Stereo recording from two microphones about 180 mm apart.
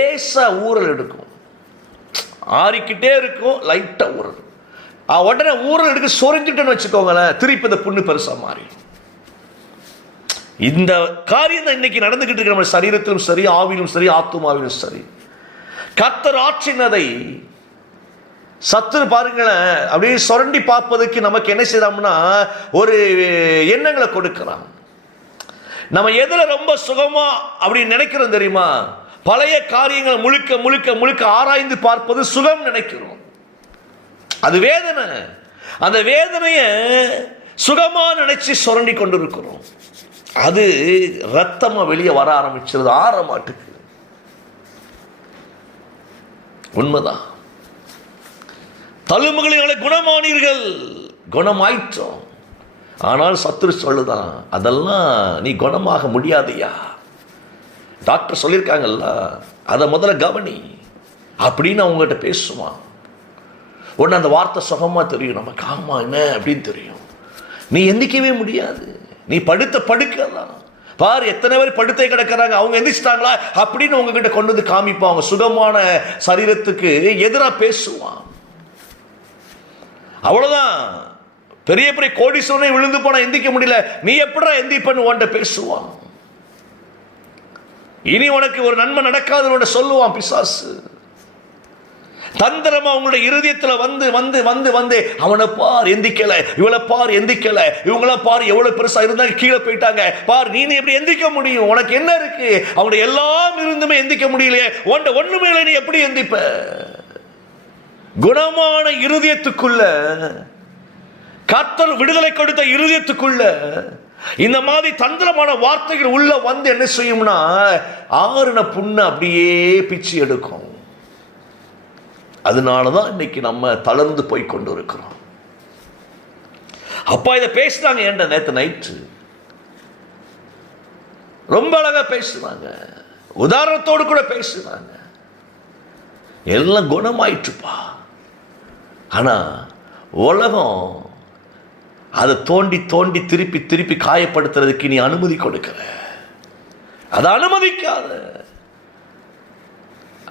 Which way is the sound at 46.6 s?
30° left (ahead or behind).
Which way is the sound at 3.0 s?
30° left (ahead or behind).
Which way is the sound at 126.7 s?
35° left (ahead or behind).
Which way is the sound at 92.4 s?
35° left (ahead or behind).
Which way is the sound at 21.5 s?
20° left (ahead or behind).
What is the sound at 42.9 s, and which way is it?
A man's voice, 20° left (ahead or behind).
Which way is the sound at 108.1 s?
30° left (ahead or behind).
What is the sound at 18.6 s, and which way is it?
A man's voice, 25° left (ahead or behind).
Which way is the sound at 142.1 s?
30° left (ahead or behind).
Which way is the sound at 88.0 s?
30° left (ahead or behind).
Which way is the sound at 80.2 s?
30° left (ahead or behind).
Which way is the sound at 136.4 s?
25° left (ahead or behind).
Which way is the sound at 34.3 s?
25° left (ahead or behind).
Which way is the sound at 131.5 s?
25° left (ahead or behind).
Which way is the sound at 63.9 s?
25° left (ahead or behind).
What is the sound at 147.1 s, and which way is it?
A man's voice, 30° left (ahead or behind).